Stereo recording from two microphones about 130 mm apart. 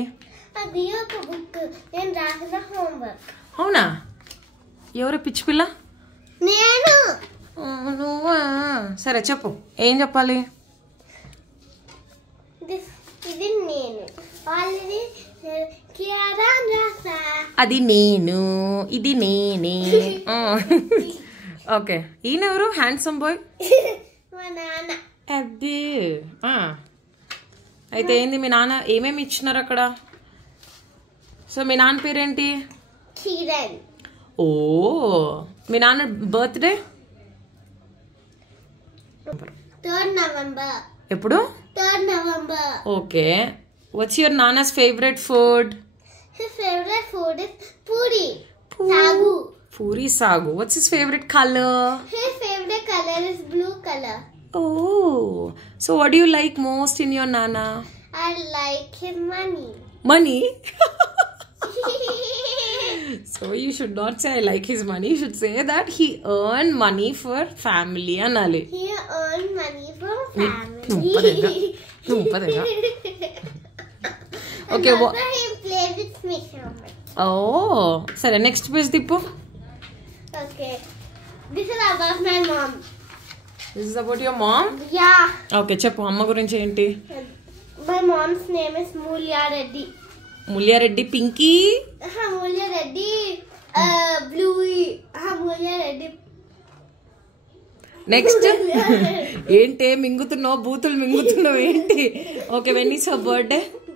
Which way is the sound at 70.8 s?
20° right (ahead or behind).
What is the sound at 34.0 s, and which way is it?
Speech, 50° right (ahead or behind).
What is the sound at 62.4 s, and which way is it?
Giggle, 15° right (ahead or behind).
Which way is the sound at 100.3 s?
60° right (ahead or behind).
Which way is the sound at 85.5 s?
55° right (ahead or behind).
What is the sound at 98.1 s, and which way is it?
Speech, 90° right.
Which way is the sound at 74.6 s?
25° right (ahead or behind).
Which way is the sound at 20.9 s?
15° right (ahead or behind).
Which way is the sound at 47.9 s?
25° right (ahead or behind).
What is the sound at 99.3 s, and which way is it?
Speech, 90° right.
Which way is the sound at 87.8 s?
10° right (ahead or behind).